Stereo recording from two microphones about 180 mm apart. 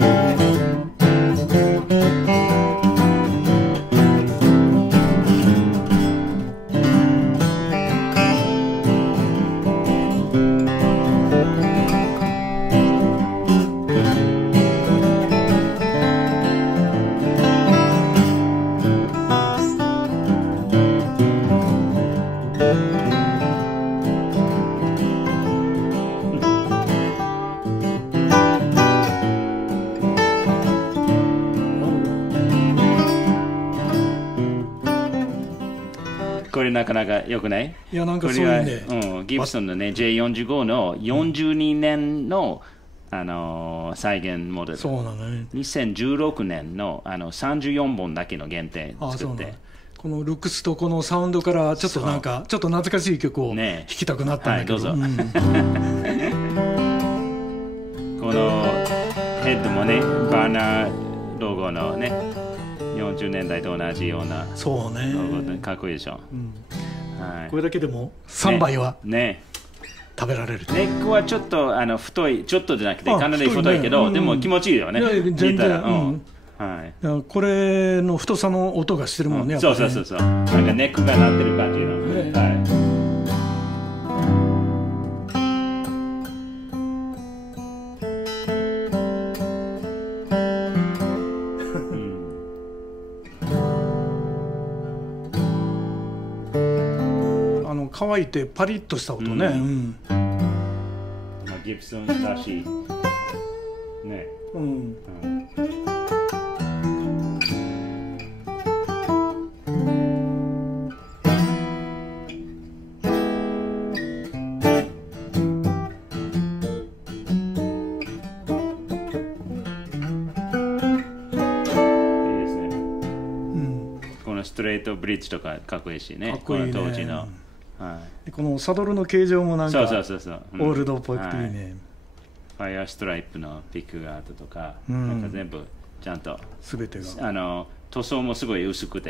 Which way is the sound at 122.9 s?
5° left (ahead or behind).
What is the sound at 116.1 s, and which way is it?
Guitar, 20° left (ahead or behind).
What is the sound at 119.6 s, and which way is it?
Music, 20° left (ahead or behind).